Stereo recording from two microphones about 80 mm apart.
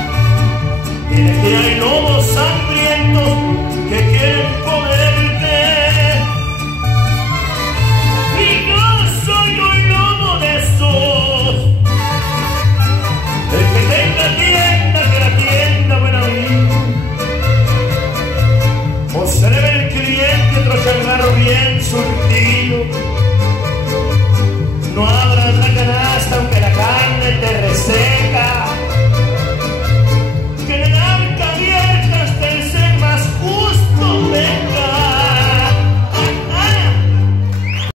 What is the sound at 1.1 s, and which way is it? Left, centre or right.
Music, left.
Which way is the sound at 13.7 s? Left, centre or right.
Left.